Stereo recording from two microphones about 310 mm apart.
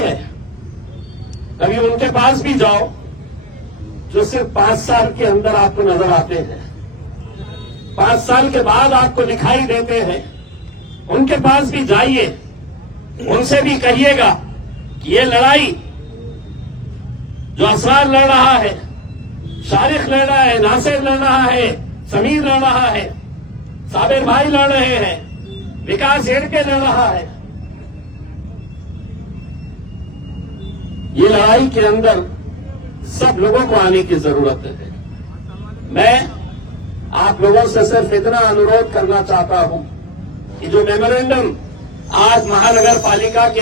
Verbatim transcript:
है। कभी उनके पास भी जाओ जो सिर्फ पांच साल के अंदर आपको नजर आते हैं, पांच साल के बाद आपको दिखाई देते हैं। उनके पास भी जाइए, उनसे भी कहिएगा कि ये लड़ाई जो असरार लड़ रहा है, शारिक लड़ रहा है, नासिर लड़ रहा है, समीर लड़ रहा है, साबिर भाई लड़ रहे हैं, विकास एड़के लड़ रहा है, ये लड़ाई के अंदर सब लोगों को आने की जरूरत है। मैं आप लोगों से सिर्फ इतना अनुरोध करना चाहता हूं कि जो मेमोरेंडम आज महानगर पालिका के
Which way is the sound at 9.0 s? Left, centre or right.
Left.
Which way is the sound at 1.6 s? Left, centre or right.
Left.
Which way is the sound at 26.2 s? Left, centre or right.
Left.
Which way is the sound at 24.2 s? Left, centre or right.
Centre.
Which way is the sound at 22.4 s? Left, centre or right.
Centre.